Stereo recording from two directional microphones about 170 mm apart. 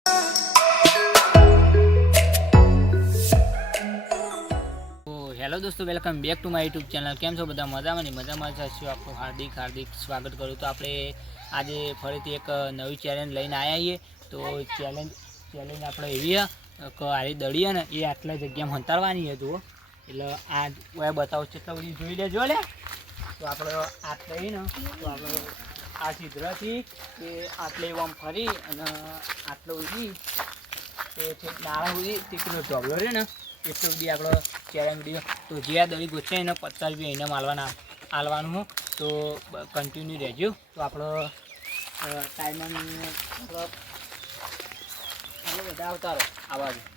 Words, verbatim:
Hello दोस्तों, welcome back to my YouTube channel. केम छो बधा मजामां ने मजामां छो। आपको हार्दिक हार्दिक स्वागत करूँ। तो आपणे आजे फरीथी एक नवी चैलेंज लईने आया छीए। तो चैलेंज चैलेंज आपणे एवी है कि आ दड़ी है ने ए आटला जग्यामां हंताड़वानी है। जुओ एटले आ ओए बतावो કેટલા બધી જોઈ લેજો લે। तो આપણે આટલે ને તો આપણે આ છિદ્રથી એ આટલે આમ ફરી અને આટલો ઉડી તે છે નાળા ઉડી તેટલો ઢોબળો રે ને એટલો બધી આપણે ચેલેન્જ વિડીયો। તો જે આ દળી ગોચે એને પચાસ રૂપિયા એને માલવાના આલવાનું હો। તો કન્ટિન્યુ રહેજો। તો આપણો ટાઈમર આપણે બધા આવતા રહો આવાજ।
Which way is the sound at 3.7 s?
Centre (ahead or behind).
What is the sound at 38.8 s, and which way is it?
Speech, 15° left (ahead or behind).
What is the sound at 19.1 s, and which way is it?
Speech, 50° right (ahead or behind).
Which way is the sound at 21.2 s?
Centre (ahead or behind).